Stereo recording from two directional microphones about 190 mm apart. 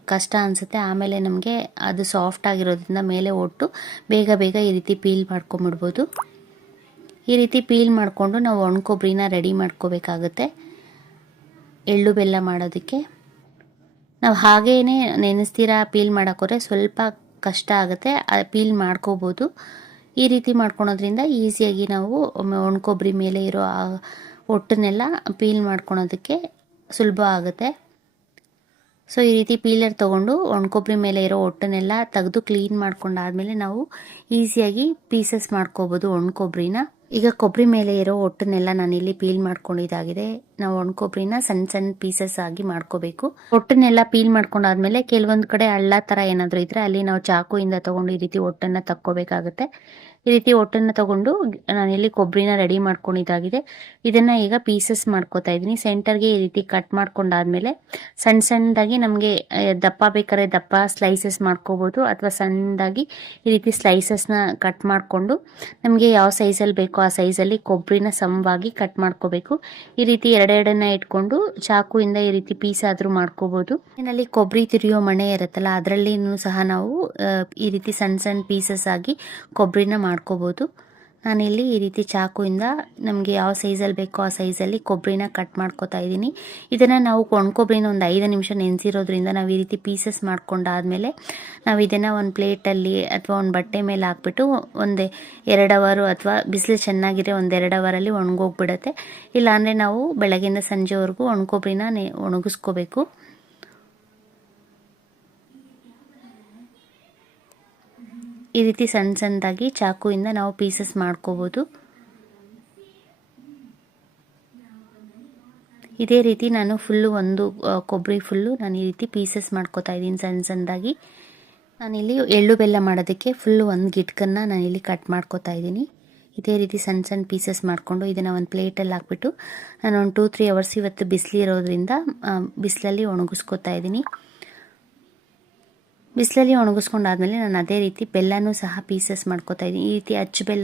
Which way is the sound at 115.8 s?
10° right (ahead or behind).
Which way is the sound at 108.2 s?
10° right (ahead or behind).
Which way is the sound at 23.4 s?
20° right (ahead or behind).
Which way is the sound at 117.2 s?
10° right (ahead or behind).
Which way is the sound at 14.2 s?
25° right (ahead or behind).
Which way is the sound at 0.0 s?
20° right (ahead or behind).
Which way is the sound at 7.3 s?
25° right (ahead or behind).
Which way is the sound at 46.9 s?
15° right (ahead or behind).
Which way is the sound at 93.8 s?
10° right (ahead or behind).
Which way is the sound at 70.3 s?
20° right (ahead or behind).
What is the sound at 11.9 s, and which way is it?
A woman's voice, 25° right (ahead or behind).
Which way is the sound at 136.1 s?
15° right (ahead or behind).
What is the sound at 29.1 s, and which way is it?
A woman's voice, 20° right (ahead or behind).